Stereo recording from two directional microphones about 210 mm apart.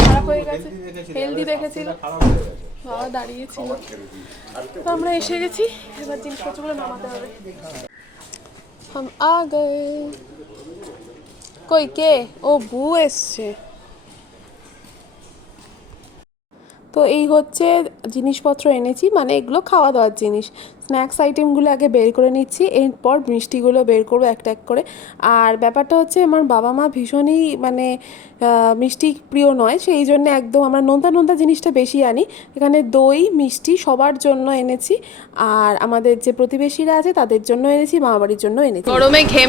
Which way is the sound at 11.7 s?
20° left (ahead or behind).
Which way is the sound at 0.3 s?
5° left (ahead or behind).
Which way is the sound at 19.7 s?
30° left (ahead or behind).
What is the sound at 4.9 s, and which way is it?
A woman's voice, 10° left (ahead or behind).